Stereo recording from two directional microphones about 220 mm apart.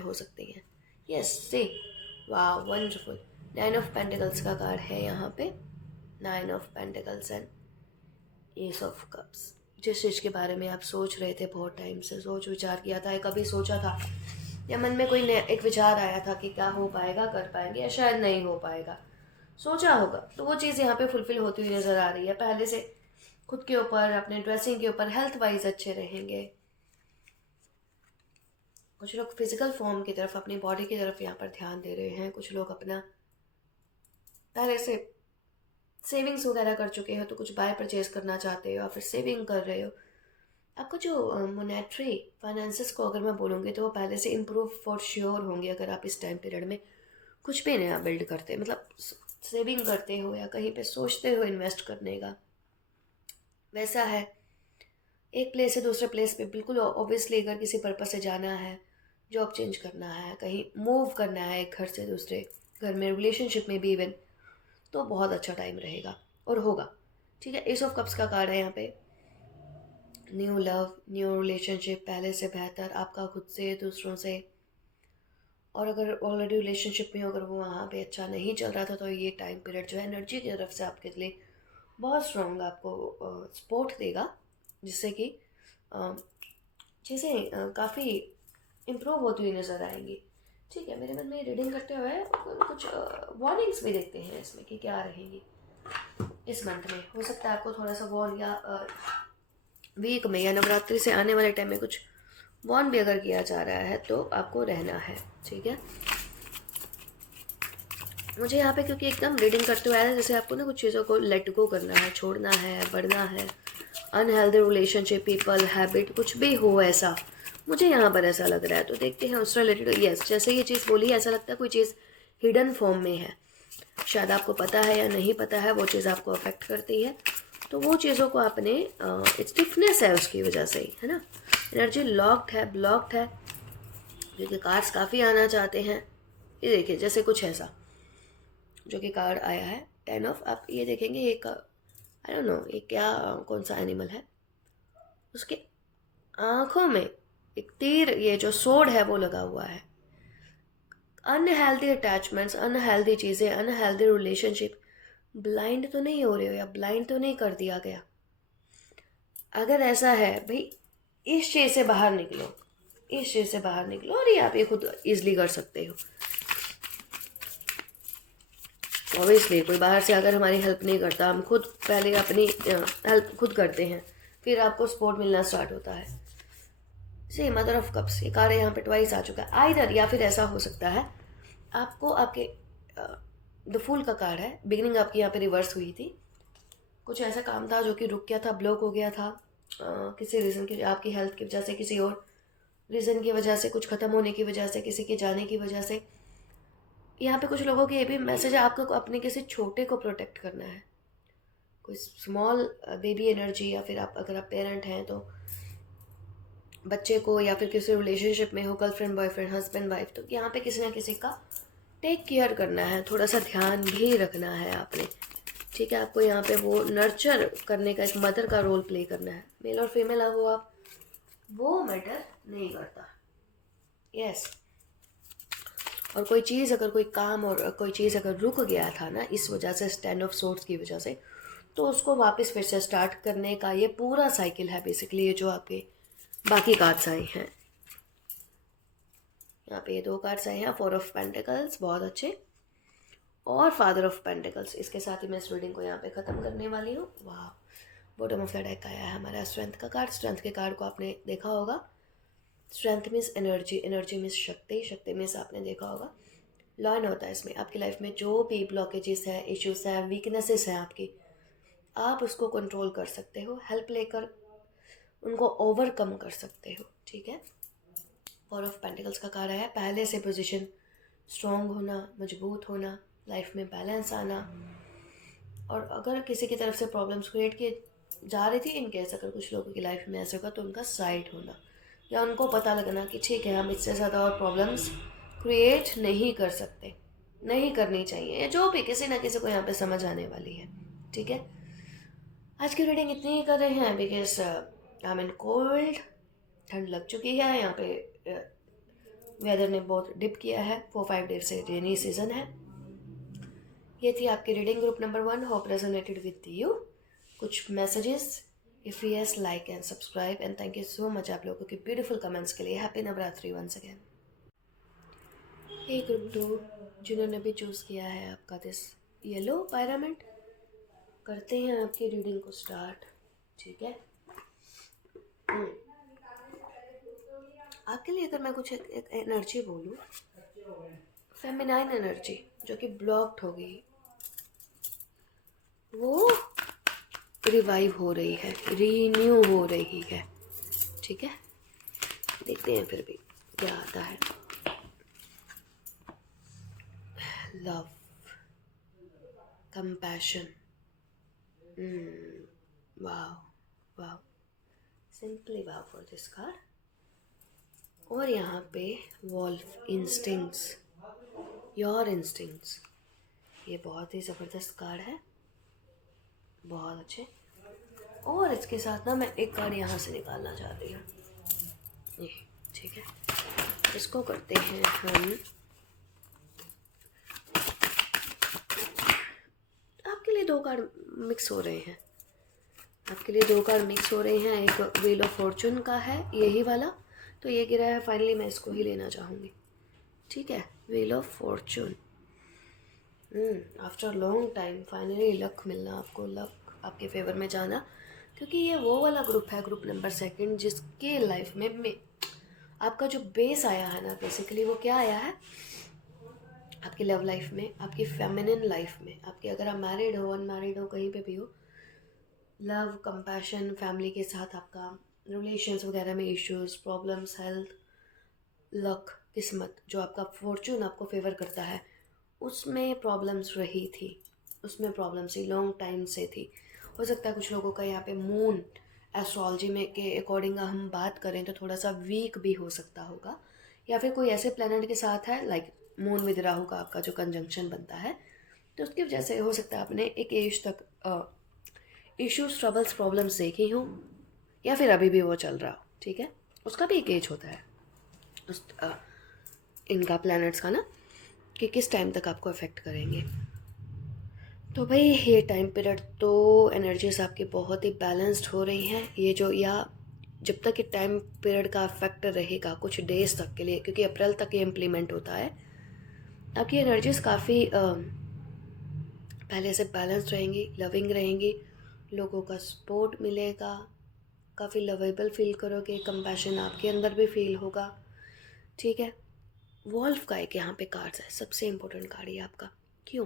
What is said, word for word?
हो सकती हैं। यस से वाह वंडरफुल। नाइन ऑफ पेंटिकल्स का कार्ड है यहाँ पे, nine of pentacles and S of cups. जिस चीज़ के बारे में आप सोच रहे थे, बहुत टाइम से सोच विचार किया था, कभी सोचा था या मन में कोई एक विचार आया था कि क्या हो पाएगा, कर पाएंगे या शायद नहीं हो पाएगा, सोचा होगा, तो वो चीज़ यहाँ पे फुलफिल होती हुई नज़र आ रही है। पहले से खुद के ऊपर, अपने ड्रेसिंग के ऊपर, हेल्थ वाइज अच्छे रहेंगे। कुछ लोग फिजिकल फॉर्म की तरफ, अपनी बॉडी की तरफ यहाँ पर ध्यान दे रहे हैं। कुछ लोग अपना पहले से सेविंग्स वगैरह कर चुके हो तो कुछ बाय परचेज करना चाहते हो या फिर सेविंग कर रहे हो। आपको जो मोनेटरी फाइनेंसेस को अगर मैं बोलूँगी तो वो पहले से इम्प्रूव फॉर श्योर होंगे अगर आप इस टाइम पीरियड में कुछ भी नया बिल्ड करते, मतलब सेविंग करते हो या कहीं पे सोचते हो इन्वेस्ट करने का। वैसा है, एक प्लेस से दूसरे प्लेस पे बिल्कुल ऑब्वियसली अगर किसी पर्पस से जाना है, जॉब चेंज करना है, कहीं मूव करना है एक घर से दूसरे घर में, रिलेशनशिप में भी इवन, तो बहुत अच्छा टाइम रहेगा और होगा। ठीक है, एस ऑफ कप्स का कार्ड है यहाँ पे। न्यू लव, न्यू रिलेशनशिप, पहले से बेहतर, आपका खुद से, दूसरों से। और अगर ऑलरेडी रिलेशनशिप में अगर वो वहाँ पे अच्छा नहीं चल रहा था तो ये टाइम पीरियड जो है एनर्जी की तरफ से आपके लिए बहुत स्ट्रॉन्ग आपको सपोर्ट देगा, जिससे कि चीज़ें काफ़ी इम्प्रूव होती हुई नज़र आएंगी। ठीक है, मेरे मन में रीडिंग करते हुए कुछ वार्निंग्स भी देखते हैं इसमें कि क्या रहेंगी इस मंथ में। हो सकता है आपको थोड़ा सा वॉर्न या वीक में या नवरात्रि से आने वाले टाइम में कुछ वॉर्न भी अगर किया जा रहा है तो आपको रहना है। ठीक है, मुझे यहाँ पे क्योंकि एकदम रीडिंग करते हुए आया है जैसे आपको ना कुछ चीज़ों को लेट गो करना है, छोड़ना है, बढ़ना है। अनहेल्दी रिलेशनशिप, पीपल, हैबिट, कुछ भी हो ऐसा, मुझे यहाँ पर ऐसा लग रहा है। तो देखते हैं उससे रिलेटेड। यस, जैसे ये चीज़ बोली ऐसा लगता है कोई चीज़ हिडन फॉर्म में है, शायद आपको पता है या नहीं पता है, वो चीज़ आपको अफेक्ट करती है। तो वो चीज़ों को आपने स्टिफनेस है उसकी वजह से ही, है ना, एनर्जी लॉक्ड है, ब्लॉक्ड है, क्योंकि कार्ड्स काफ़ी आना चाहते हैं। ये देखिए जैसे कुछ ऐसा जो कि कार्ड आया है टेन ऑफ, आप ये देखेंगे एक आई डोंट नो ये क्या कौन सा एनिमल है, उसके आँखों में एक तीर, ये जो सोड है वो लगा हुआ है। अनहेल्दी अटैचमेंट्स, अनहेल्दी चीज़ें, अनहेल्दी रिलेशनशिप, ब्लाइंड तो नहीं हो रहे हो या ब्लाइंड तो नहीं कर दिया गया। अगर ऐसा है भाई, इस चीज़ से बाहर निकलो, इस चीज़ से बाहर निकलो, और ये आप ये खुद ईजिली कर सकते हो। ऑब्वियसली कोई बाहर से अगर हमारी हेल्प नहीं करता, हम खुद पहले अपनी हेल्प खुद करते हैं, फिर आपको सपोर्ट मिलना स्टार्ट होता है। से मदर ऑफ कप्स, ये कार्ड यहाँ पे ट्वाइस आ चुका है। आइदर या फिर ऐसा हो सकता है आपको आपके द फूल का कार्ड है, बिगिनिंग आपकी यहाँ पे रिवर्स हुई थी, कुछ ऐसा काम था जो कि रुक गया था, ब्लॉक हो गया था आ, किसी रीज़न की, आपकी हेल्थ की वजह से, किसी और रीज़न की वजह से, कुछ ख़त्म होने की वजह से, किसी के जाने की वजह से। यहाँ पे कुछ लोगों की ये भी मैसेज है, आपको अपने किसी छोटे को प्रोटेक्ट करना है, कोई स्मॉल बेबी एनर्जी, या फिर आप अगर आप पेरेंट हैं तो बच्चे को, या फिर किसी रिलेशनशिप में हो, गर्लफ्रेंड बॉयफ्रेंड, हस्बैंड वाइफ, तो यहाँ पे किसी ना किसी का टेक केयर करना है, थोड़ा सा ध्यान भी रखना है आपने। ठीक है, आपको यहाँ पे वो नर्चर करने का, एक मदर का रोल प्ले करना है। मेल और फीमेल वो आप वो मैटर नहीं करता। यस, और कोई चीज़ अगर कोई काम और कोई चीज़ अगर रुक गया था ना इस वजह से, स्टैंड ऑफ सोर्ट्स की वजह से, तो उसको वापस फिर से स्टार्ट करने का ये पूरा साइकिल है बेसिकली, ये जो आपके बाकी कार्ड्स आए हैं। यहाँ पे ये दो कार्ड्स आए हैं, फोर ऑफ पेंटिकल्स, बहुत अच्छे, और फादर ऑफ पेंटिकल्स। इसके साथ ही मैं इस रीडिंग को यहाँ पे ख़त्म करने वाली हूँ। वाह, बॉटम ऑफ द डेक आया है हमारा स्ट्रेंथ का कार्ड। स्ट्रेंथ के कार्ड को आपने देखा होगा, strength means energy, energy means शक्ति, शक्ति मीन्स आपने देखा होगा लर्न होता है इसमें। आपकी लाइफ में जो भी ब्लॉकेजेस है, इश्यूज है, वीकनेसेस हैं आपकी, आप उसको कंट्रोल कर सकते हो, हेल्प लेकर उनको ओवरकम कर सकते हो, ठीक है। फोर ऑफ पेंटिकल्स का कार्य है पहले से पोजीशन स्ट्रॉन्ग होना, मजबूत होना, लाइफ में बैलेंस आना। और अगर किसी की तरफ से प्रॉब्लम्स क्रिएट किए जा रही थी, इन केस अगर कुछ लोगों की लाइफ में ऐसा होगा तो उनका साइड होना, या उनको पता लगना कि ठीक है हम इससे ज़्यादा और प्रॉब्लम्स क्रिएट नहीं कर सकते, नहीं करनी चाहिए, या जो भी किसी ना किसी को यहाँ पे समझ आने वाली है, ठीक है। आज की रीडिंग इतनी ही कर रहे हैं बिकॉज आई मीन कोल्ड, ठंड लग चुकी है यहाँ पे, वेदर ने बहुत डिप किया है, फोर फाइव डेज से रेनी सीजन है। ये थी आपकी reading group number one, hope resonated with you. कुछ messages, if yes like and subscribe and thank you so much आप लोगों के ब्यूटीफुल कमेंट्स के लिए। Happy Navratri once again. ये ग्रुप टू जिन्होंने भी चूज़ किया है आपका दिस येलो पायरामिड, करते हैं आपकी रीडिंग को स्टार्ट, ठीक है। आपके लिए अगर मैं कुछ एक, एक एनर्जी बोलूँ, फेमिनाइन एनर्जी जो कि ब्लॉक्ड हो गई, वो रिवाइव हो रही है, रीन्यू हो रही है, ठीक है। देखते हैं फिर भी क्या आता है। Love, compassion, wow wow, simply wow for this card. और यहाँ पे वॉल्फ, इंस्टिंक्ट्स, योर इंस्टिंक्ट्स, ये बहुत ही ज़बरदस्त कार्ड है, बहुत अच्छे। और इसके साथ ना मैं एक कार्ड यहाँ से निकालना चाहती हूँ, ये ठीक है। इसको करते हैं हम, आपके लिए दो कार्ड मिक्स हो रहे हैं, आपके लिए दो कार्ड मिक्स हो रहे हैं। एक व्हील ऑफ फॉर्चून का है यही वाला, तो ये गिरा है, फाइनली मैं इसको ही लेना चाहूँगी, ठीक है। Wheel of Fortune, after long time finally luck मिलना आपको, लक आपके फेवर में जाना, क्योंकि ये वो वाला ग्रुप है, ग्रुप नंबर सेकंड, जिसके लाइफ में, में आपका जो बेस आया है ना, बेसिकली वो क्या आया है आपकी लव लाइफ में, आपकी फेमिनिन लाइफ में, आपके अगर आप मैरिड हो, अनमैरिड हो, कहीं पे भी हो, लव, कंपैशन, फैमिली के साथ आपका रिलेशंस वगैरह में इश्यूज, प्रॉब्लम्स, हेल्थ, लक, किस्मत, जो आपका फॉर्चून आपको फेवर करता है, उसमें प्रॉब्लम्स रही थी, उसमें प्रॉब्लम्स थी, लॉन्ग टाइम से थी। हो सकता है कुछ लोगों का यहाँ पे मून एस्ट्रोलॉजी में के अकॉर्डिंग हम बात करें तो थोड़ा सा वीक भी हो सकता होगा, या फिर कोई ऐसे प्लैनेट के साथ है, लाइक मून विद राहु का आपका जो कंजंक्शन बनता है, तो उसकी वजह से हो सकता है आपने एक एज तक इश्यूज, ट्रबल्स, प्रॉब्लम्स देखी हों, या फिर अभी भी वो चल रहा हो, ठीक है। उसका भी एक एज होता है उस आ, इनका प्लैनेट्स का ना, कि किस टाइम तक आपको अफेक्ट करेंगे। तो भाई ये टाइम पीरियड तो एनर्जीज आपकी बहुत ही बैलेंस्ड हो रही हैं, ये जो, या जब तक ये टाइम पीरियड का इफेक्ट रहेगा कुछ डेज तक के लिए, क्योंकि अप्रैल तक ये इम्प्लीमेंट होता है, आपकी एनर्जीज काफ़ी पहले से बैलेंस्ड रहेंगी, लविंग रहेंगी, लोगों का सपोर्ट मिलेगा, काफ़ी लवेबल फील करोगे, कंपैशन आपके अंदर भी फील होगा, ठीक है। वॉल्फ का एक यहाँ पे कार्ड है, सबसे इम्पोर्टेंट कार्ड है आपका, क्यों?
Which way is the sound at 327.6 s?
45° left (ahead or behind).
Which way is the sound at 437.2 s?
40° left (ahead or behind).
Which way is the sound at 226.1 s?
35° left (ahead or behind).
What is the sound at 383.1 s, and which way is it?
Speech, 40° left (ahead or behind).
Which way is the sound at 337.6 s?
45° left (ahead or behind).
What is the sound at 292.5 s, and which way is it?
Speech, 35° left (ahead or behind).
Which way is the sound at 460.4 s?
35° left (ahead or behind).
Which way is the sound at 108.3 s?
40° left (ahead or behind).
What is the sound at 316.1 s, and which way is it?
Speech, 35° left (ahead or behind).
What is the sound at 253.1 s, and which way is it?
Speech, 40° left (ahead or behind).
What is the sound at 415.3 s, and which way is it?
Speech, 45° left (ahead or behind).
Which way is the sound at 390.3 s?
45° left (ahead or behind).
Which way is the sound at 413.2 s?
40° left (ahead or behind).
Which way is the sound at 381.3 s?
40° left (ahead or behind).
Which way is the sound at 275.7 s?
40° left (ahead or behind).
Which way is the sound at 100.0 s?
40° left (ahead or behind).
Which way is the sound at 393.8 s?
45° left (ahead or behind).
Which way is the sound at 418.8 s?
40° left (ahead or behind).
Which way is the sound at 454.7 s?
40° left (ahead or behind).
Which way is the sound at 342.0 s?
35° left (ahead or behind).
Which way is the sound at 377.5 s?
40° left (ahead or behind).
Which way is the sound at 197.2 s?
35° left (ahead or behind).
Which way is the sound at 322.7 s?
45° left (ahead or behind).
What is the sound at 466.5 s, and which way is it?
Speech, 40° left (ahead or behind).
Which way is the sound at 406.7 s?
40° left (ahead or behind).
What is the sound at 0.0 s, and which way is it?
Speech, 45° left (ahead or behind).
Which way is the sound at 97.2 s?
45° left (ahead or behind).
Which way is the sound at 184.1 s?
35° left (ahead or behind).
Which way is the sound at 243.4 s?
50° left (ahead or behind).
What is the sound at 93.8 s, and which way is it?
Speech, 45° left (ahead or behind).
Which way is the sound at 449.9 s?
40° left (ahead or behind).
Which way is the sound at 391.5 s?
45° left (ahead or behind).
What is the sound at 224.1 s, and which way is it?
Speech, 40° left (ahead or behind).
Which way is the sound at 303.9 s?
40° left (ahead or behind).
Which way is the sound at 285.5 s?
40° left (ahead or behind).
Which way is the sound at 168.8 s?
40° left (ahead or behind).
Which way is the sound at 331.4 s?
45° left (ahead or behind).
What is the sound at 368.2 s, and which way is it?
A woman's voice, 40° left (ahead or behind).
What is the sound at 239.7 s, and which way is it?
Speech, 40° left (ahead or behind).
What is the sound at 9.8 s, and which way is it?
A woman's voice, 50° left (ahead or behind).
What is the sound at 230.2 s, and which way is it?
Speech, 40° left (ahead or behind).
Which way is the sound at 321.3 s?
45° left (ahead or behind).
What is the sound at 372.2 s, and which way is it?
Speech, 45° left (ahead or behind).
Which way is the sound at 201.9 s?
40° left (ahead or behind).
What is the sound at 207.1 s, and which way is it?
Speech, 40° left (ahead or behind).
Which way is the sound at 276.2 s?
40° left (ahead or behind).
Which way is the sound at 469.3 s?
35° left (ahead or behind).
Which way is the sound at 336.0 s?
35° left (ahead or behind).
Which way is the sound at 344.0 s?
55° left (ahead or behind).